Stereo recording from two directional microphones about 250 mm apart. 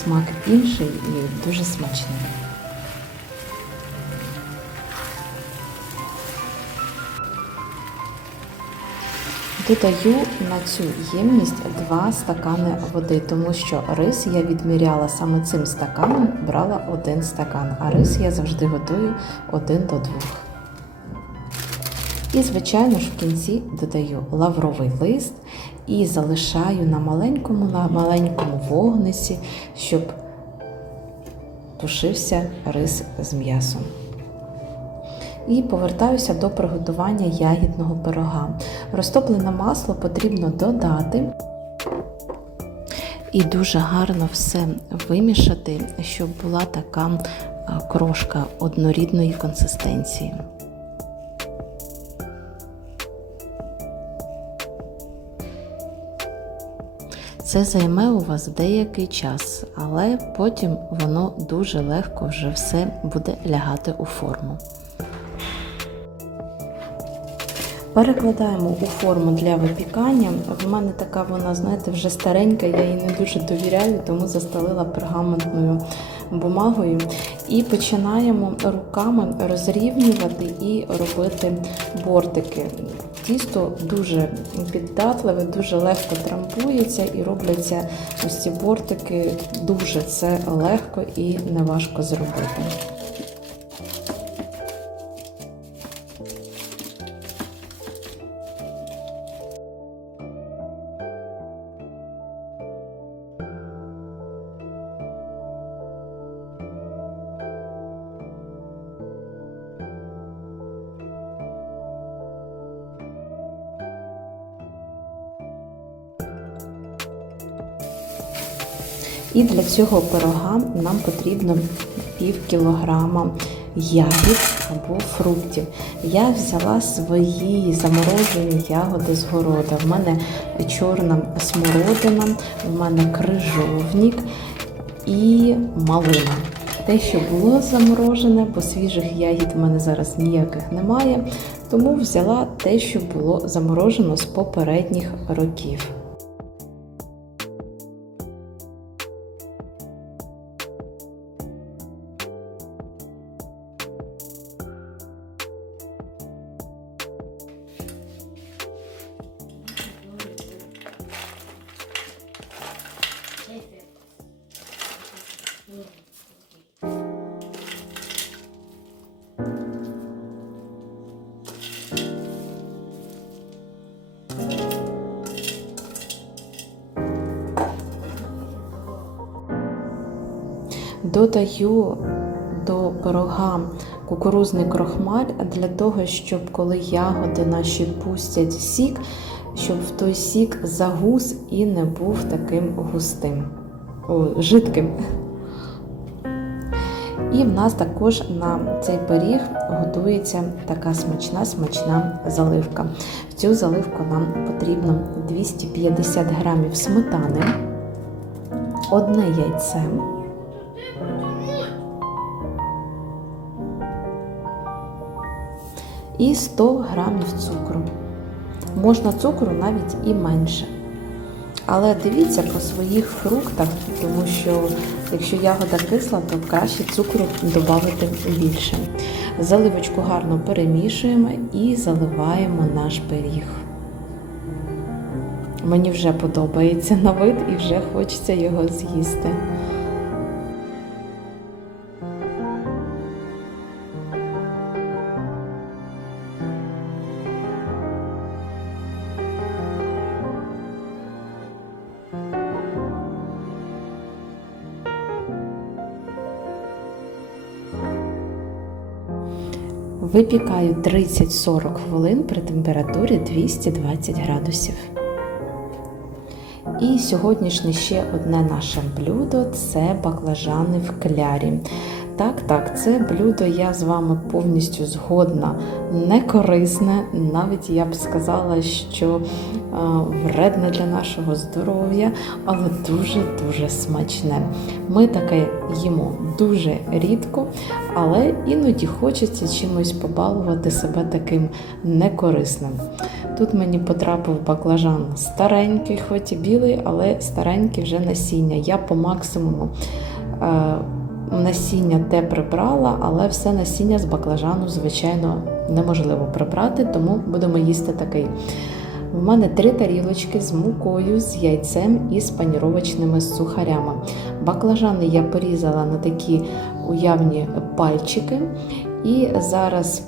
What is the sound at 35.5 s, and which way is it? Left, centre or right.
A woman's voice, centre.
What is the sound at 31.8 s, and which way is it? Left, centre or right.
Speech, right.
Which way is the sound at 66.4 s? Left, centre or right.
Centre.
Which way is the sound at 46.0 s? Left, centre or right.
Right.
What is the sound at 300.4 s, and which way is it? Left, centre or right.
A woman's voice, centre.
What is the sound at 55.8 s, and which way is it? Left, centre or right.
Music, centre.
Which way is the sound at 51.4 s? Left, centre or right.
Centre.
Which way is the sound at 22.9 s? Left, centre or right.
Centre.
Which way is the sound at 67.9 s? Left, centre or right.
Centre.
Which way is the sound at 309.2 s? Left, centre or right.
Centre.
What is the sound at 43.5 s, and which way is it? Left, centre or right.
Speech, right.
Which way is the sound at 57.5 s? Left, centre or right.
Right.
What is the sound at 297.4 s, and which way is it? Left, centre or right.
A woman's voice, right.